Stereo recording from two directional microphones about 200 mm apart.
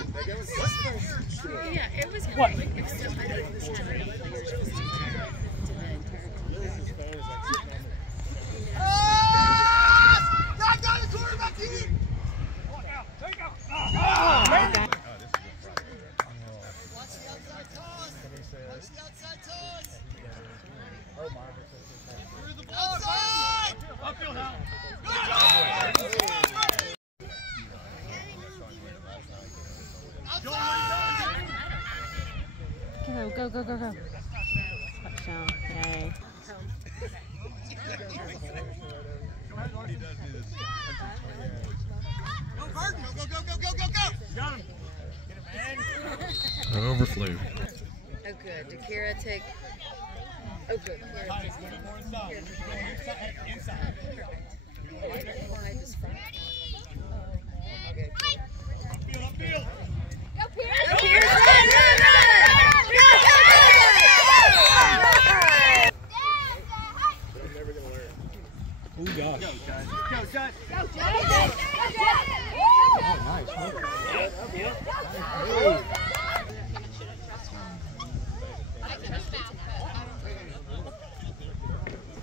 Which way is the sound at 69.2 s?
70° right (ahead or behind).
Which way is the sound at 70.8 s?
45° left (ahead or behind).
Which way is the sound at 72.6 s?
45° left (ahead or behind).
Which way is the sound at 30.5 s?
15° right (ahead or behind).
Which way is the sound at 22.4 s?
15° right (ahead or behind).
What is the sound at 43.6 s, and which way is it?
Vehicle, 40° right (ahead or behind).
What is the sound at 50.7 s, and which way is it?
Speech, 60° right (ahead or behind).